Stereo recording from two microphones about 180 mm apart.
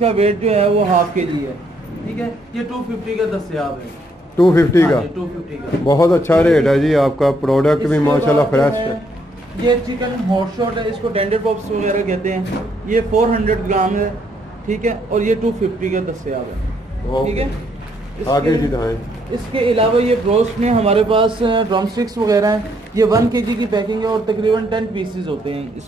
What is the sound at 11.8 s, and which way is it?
Speech, 45° right (ahead or behind).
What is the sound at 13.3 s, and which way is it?
A man's voice, 40° right (ahead or behind).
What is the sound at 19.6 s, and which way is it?
A man's voice, 30° right (ahead or behind).